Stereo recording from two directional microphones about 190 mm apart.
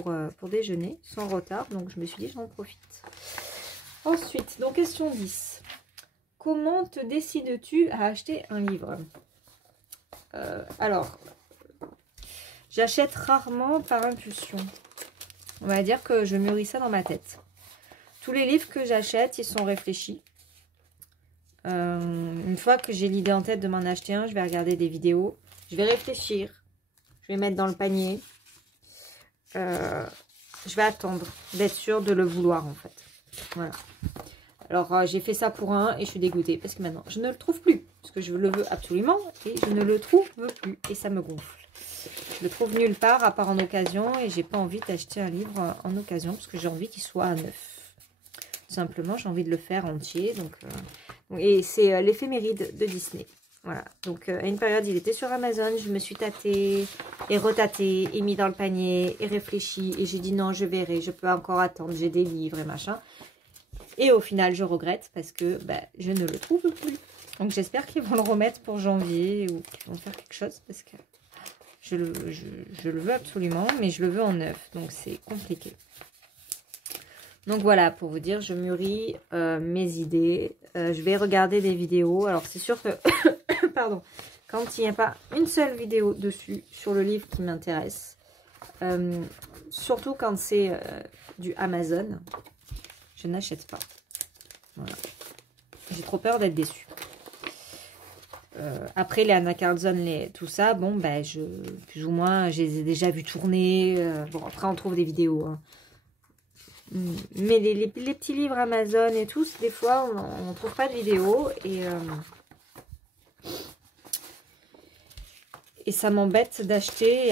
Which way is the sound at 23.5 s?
45° right (ahead or behind).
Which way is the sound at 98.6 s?
40° right (ahead or behind).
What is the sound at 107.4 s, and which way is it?
Speech, 10° left (ahead or behind).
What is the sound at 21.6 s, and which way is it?
Speech, 45° right (ahead or behind).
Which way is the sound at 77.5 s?
45° right (ahead or behind).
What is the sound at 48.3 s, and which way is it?
Speech, 35° right (ahead or behind).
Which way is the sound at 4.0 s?
25° right (ahead or behind).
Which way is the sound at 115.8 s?
35° right (ahead or behind).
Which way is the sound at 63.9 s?
35° right (ahead or behind).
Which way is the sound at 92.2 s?
35° right (ahead or behind).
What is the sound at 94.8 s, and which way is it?
Crumpling, 35° right (ahead or behind).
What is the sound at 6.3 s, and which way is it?
Speech, 45° right (ahead or behind).